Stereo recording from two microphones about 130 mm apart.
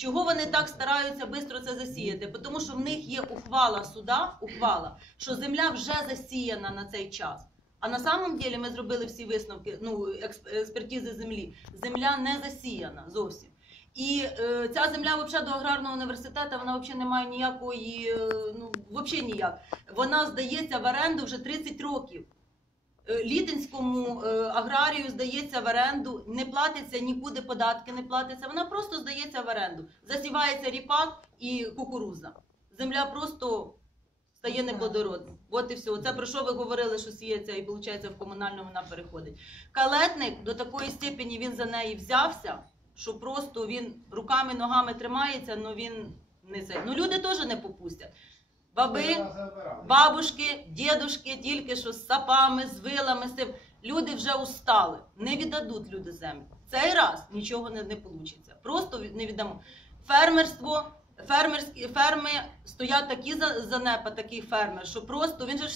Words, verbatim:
Чого вони так стараються швидко це засіяти? Тому що в них є ухвала суда, ухвала, що земля вже засіяна на цей час. А на самом деле ми зробили всі висновки, ну, експертизи землі. Земля не засіяна зовсім. І е, ця земля взагалі до аграрного університету, вона взагалі не має ніякої, е, ну, взагалі ніяк. Вона здається в оренду вже тридцять років. Літинському аграрію здається в оренду, не платиться нікуди податки, не платиться, вона просто здається в оренду. Засівається ріпак і кукуруза. Земля просто стає неплодородною. От і все. Це про що ви говорили, що сіється і виходить в комунальному вона переходить. Калетник до такої степені він за неї взявся, що просто він руками, ногами тримається, але він не це. Ну люди теж не попустять. Баби, бабушки, дідушки, тільки що з сапами, з вилами, з цим. Люди вже устали. Не віддадуть люди землю. Цей раз нічого не, не вийде. Просто не віддамо. Фермерство, фермерські, ферми стоять такі занепад, такий фермер, що просто він же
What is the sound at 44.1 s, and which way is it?
A man's voice, 10° right (ahead or behind).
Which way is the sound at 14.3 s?
10° right (ahead or behind).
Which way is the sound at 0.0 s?
5° right (ahead or behind).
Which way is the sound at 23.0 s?
5° right (ahead or behind).